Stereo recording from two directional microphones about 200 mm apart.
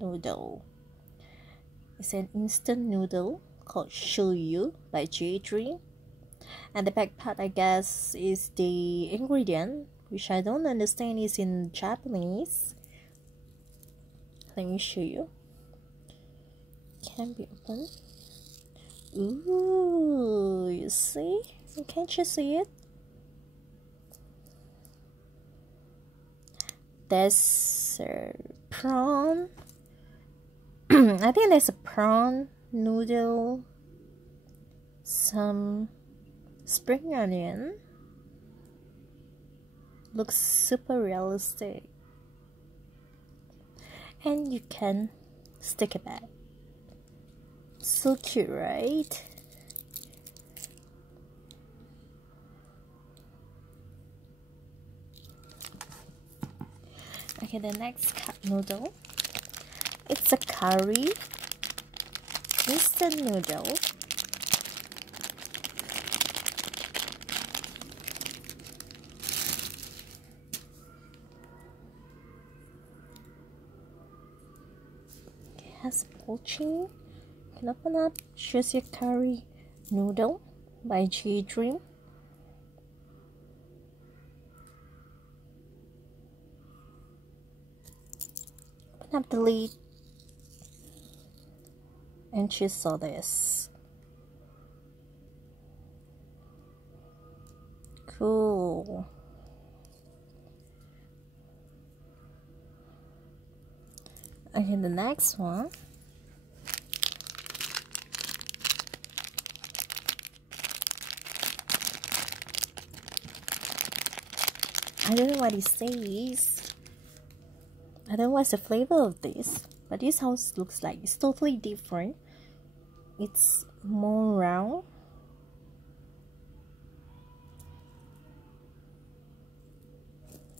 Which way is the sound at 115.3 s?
25° right (ahead or behind).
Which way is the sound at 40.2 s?
10° right (ahead or behind).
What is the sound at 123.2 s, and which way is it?
Speech, 10° left (ahead or behind).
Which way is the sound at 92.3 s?
15° right (ahead or behind).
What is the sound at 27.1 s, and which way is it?
A woman's voice, 10° right (ahead or behind).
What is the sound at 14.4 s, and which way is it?
Speech, 5° right (ahead or behind).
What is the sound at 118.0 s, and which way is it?
A woman's voice, 10° right (ahead or behind).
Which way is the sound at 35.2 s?
10° right (ahead or behind).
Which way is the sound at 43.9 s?
10° right (ahead or behind).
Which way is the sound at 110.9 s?
15° right (ahead or behind).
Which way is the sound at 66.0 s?
20° right (ahead or behind).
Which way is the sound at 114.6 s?
15° right (ahead or behind).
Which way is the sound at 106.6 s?
45° right (ahead or behind).